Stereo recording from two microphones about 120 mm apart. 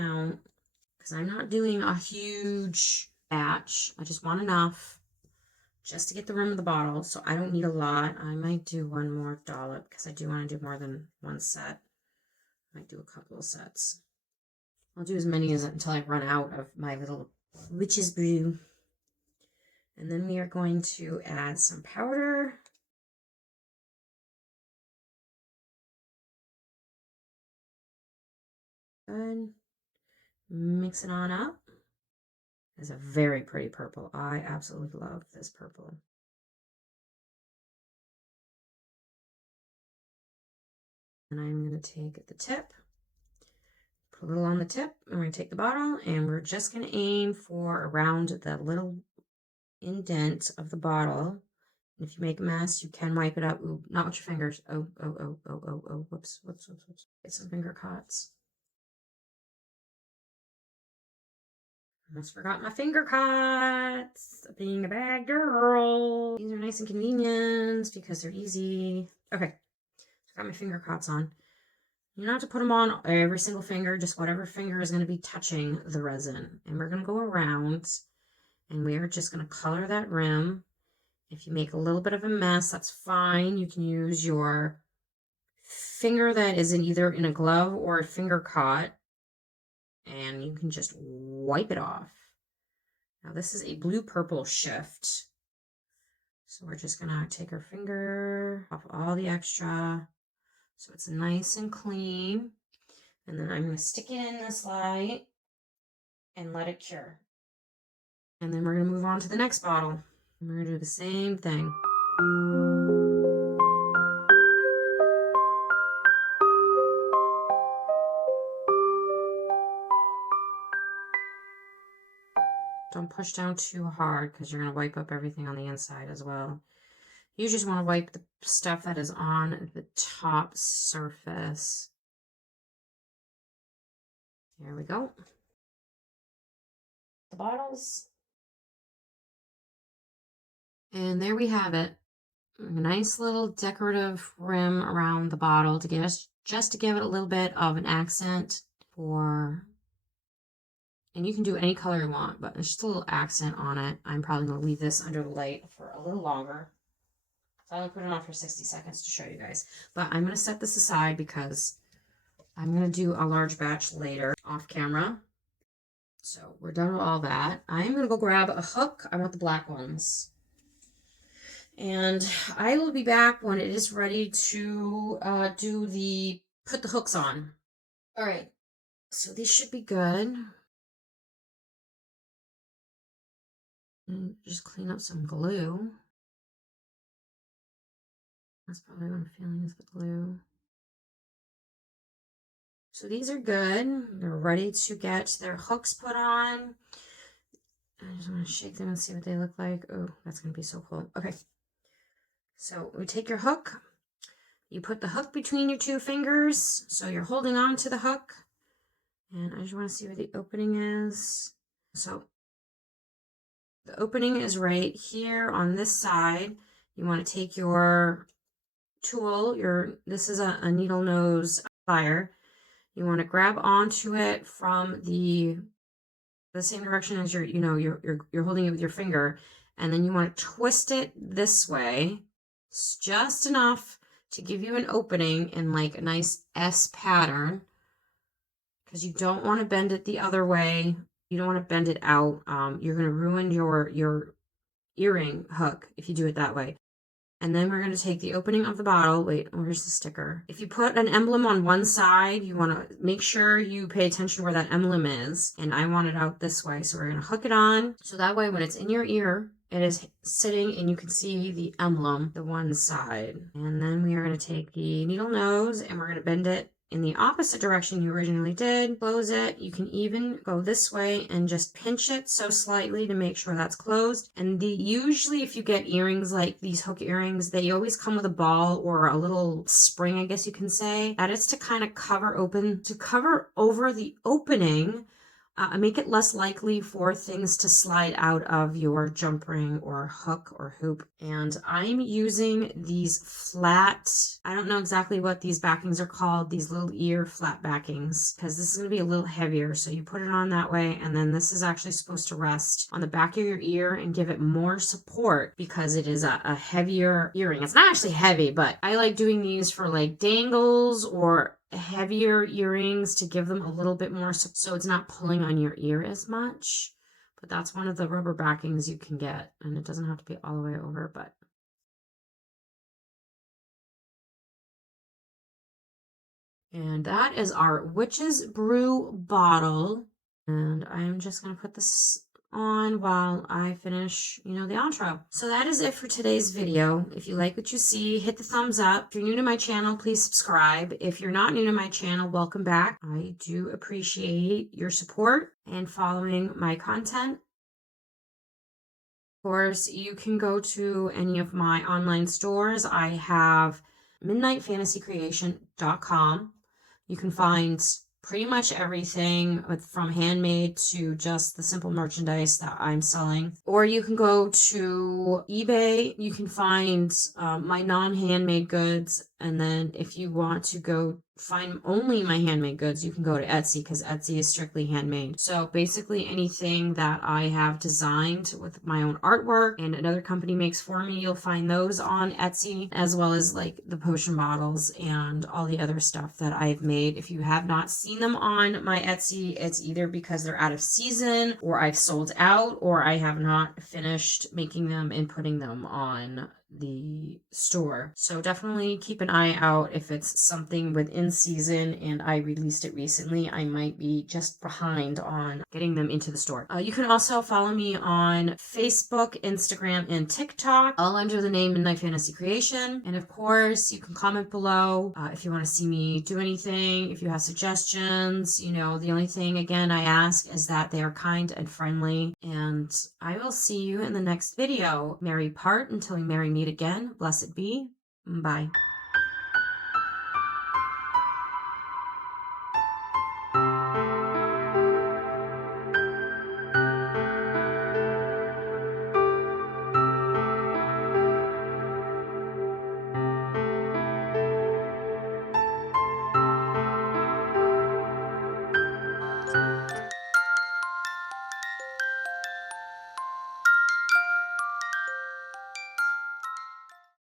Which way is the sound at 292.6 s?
20° left (ahead or behind).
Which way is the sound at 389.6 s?
Centre (ahead or behind).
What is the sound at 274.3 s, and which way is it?
Speech, 15° left (ahead or behind).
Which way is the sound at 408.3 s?
15° left (ahead or behind).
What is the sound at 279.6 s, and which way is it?
Speech, 10° left (ahead or behind).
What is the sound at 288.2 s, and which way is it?
Speech, 15° left (ahead or behind).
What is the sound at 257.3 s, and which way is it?
Speech, 15° left (ahead or behind).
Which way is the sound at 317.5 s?
20° left (ahead or behind).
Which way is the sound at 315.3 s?
15° left (ahead or behind).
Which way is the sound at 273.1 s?
15° left (ahead or behind).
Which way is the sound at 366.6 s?
15° left (ahead or behind).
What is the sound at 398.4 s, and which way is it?
Speech, 15° left (ahead or behind).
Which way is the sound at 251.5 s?
15° left (ahead or behind).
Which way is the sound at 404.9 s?
10° left (ahead or behind).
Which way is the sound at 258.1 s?
5° left (ahead or behind).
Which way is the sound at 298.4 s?
20° left (ahead or behind).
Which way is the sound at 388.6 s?
15° left (ahead or behind).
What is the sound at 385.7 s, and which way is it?
Speech, 15° left (ahead or behind).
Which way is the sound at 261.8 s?
5° left (ahead or behind).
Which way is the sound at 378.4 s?
15° left (ahead or behind).